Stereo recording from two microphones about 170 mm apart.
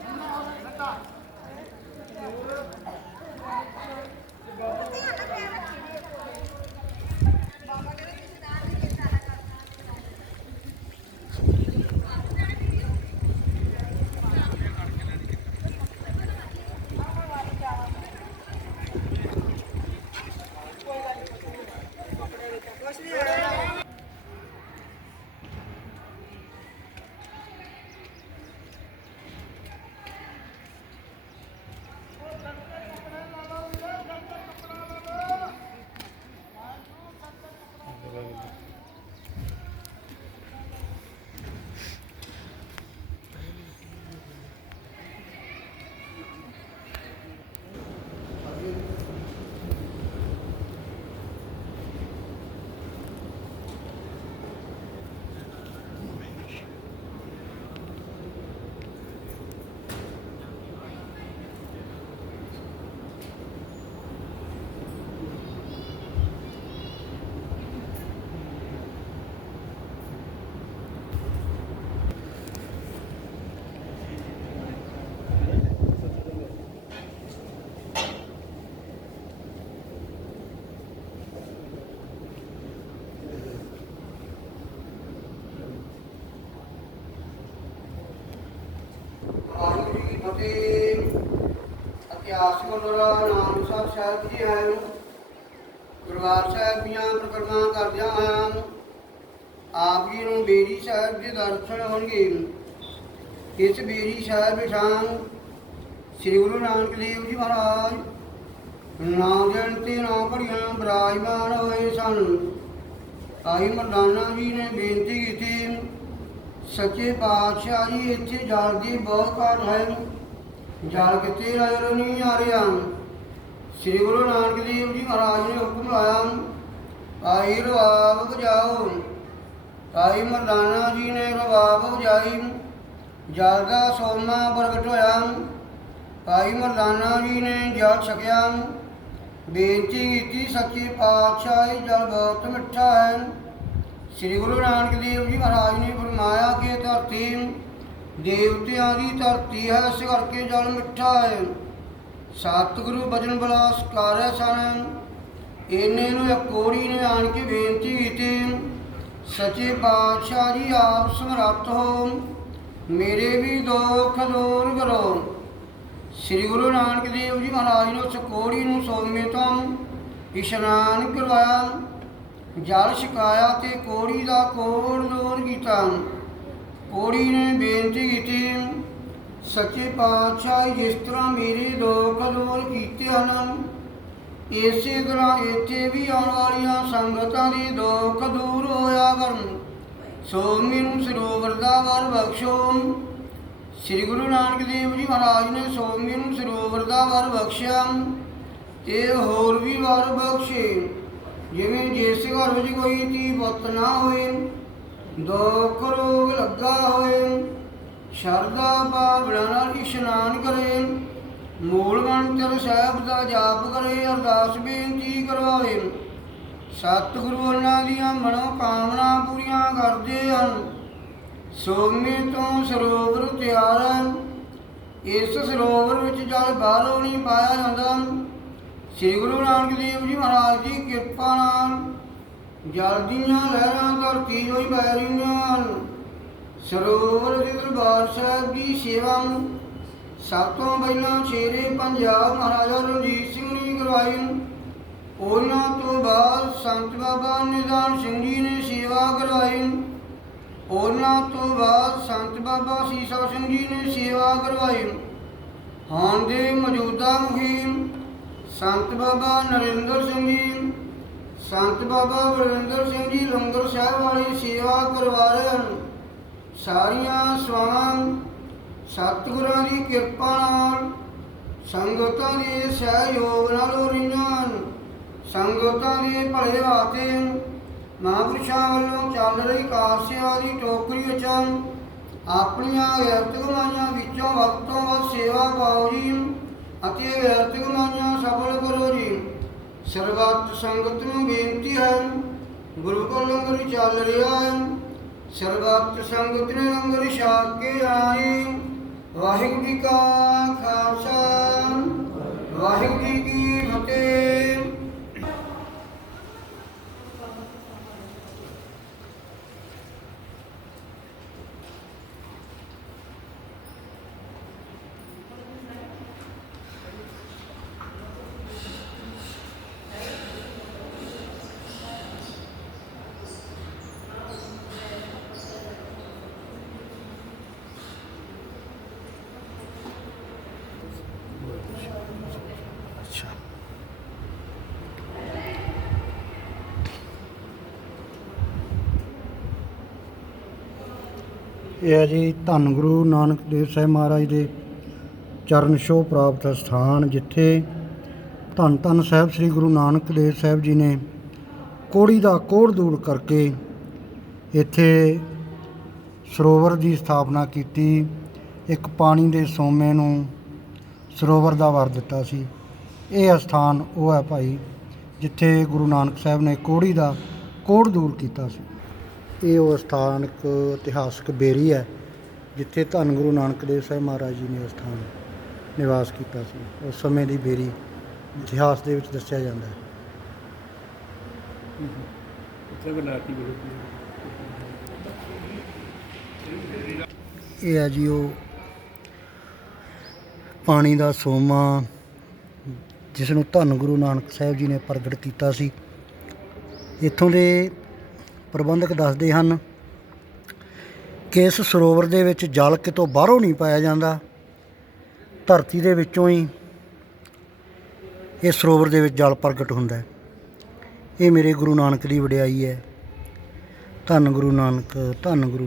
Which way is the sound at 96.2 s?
5° left (ahead or behind).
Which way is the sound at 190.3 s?
5° left (ahead or behind).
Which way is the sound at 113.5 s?
5° left (ahead or behind).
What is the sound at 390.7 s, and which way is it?
Speech, 10° left (ahead or behind).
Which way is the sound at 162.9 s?
5° left (ahead or behind).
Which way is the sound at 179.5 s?
15° left (ahead or behind).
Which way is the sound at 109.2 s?
5° left (ahead or behind).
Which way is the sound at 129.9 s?
5° left (ahead or behind).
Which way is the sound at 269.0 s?
15° left (ahead or behind).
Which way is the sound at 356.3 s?
Centre (ahead or behind).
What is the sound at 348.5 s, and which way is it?
Speech, 5° left (ahead or behind).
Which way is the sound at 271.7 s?
15° left (ahead or behind).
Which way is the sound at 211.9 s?
5° left (ahead or behind).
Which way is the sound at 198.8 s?
5° left (ahead or behind).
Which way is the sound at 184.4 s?
10° left (ahead or behind).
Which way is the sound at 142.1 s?
5° left (ahead or behind).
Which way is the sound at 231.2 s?
5° left (ahead or behind).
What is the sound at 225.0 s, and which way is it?
Speech, 5° left (ahead or behind).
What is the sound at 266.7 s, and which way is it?
A man's voice, 10° left (ahead or behind).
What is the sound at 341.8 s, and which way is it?
Speech, 5° left (ahead or behind).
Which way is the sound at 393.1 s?
Centre (ahead or behind).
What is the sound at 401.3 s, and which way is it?
Speech, 5° left (ahead or behind).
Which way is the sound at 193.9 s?
5° left (ahead or behind).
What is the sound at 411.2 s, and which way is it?
Speech, 15° left (ahead or behind).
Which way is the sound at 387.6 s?
Centre (ahead or behind).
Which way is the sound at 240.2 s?
10° left (ahead or behind).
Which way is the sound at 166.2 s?
Centre (ahead or behind).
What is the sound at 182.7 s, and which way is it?
Speech, 15° left (ahead or behind).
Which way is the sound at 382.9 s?
50° left (ahead or behind).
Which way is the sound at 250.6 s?
5° left (ahead or behind).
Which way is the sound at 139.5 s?
5° left (ahead or behind).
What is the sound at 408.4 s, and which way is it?
Speech, 5° right (ahead or behind).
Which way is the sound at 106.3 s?
5° left (ahead or behind).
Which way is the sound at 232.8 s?
10° left (ahead or behind).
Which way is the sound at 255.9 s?
5° left (ahead or behind).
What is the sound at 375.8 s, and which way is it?
Speech, centre (ahead or behind).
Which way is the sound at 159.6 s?
5° left (ahead or behind).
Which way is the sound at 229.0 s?
10° left (ahead or behind).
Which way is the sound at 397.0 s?
20° left (ahead or behind).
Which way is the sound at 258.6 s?
10° left (ahead or behind).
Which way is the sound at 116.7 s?
5° left (ahead or behind).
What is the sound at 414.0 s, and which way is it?
Speech, 10° left (ahead or behind).